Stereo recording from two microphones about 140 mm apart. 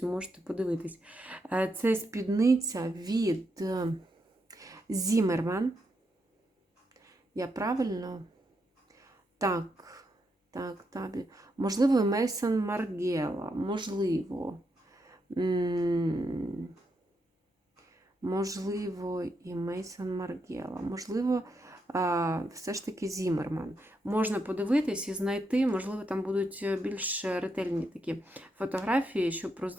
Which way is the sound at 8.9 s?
25° right (ahead or behind).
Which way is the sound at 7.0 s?
25° right (ahead or behind).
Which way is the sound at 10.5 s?
25° right (ahead or behind).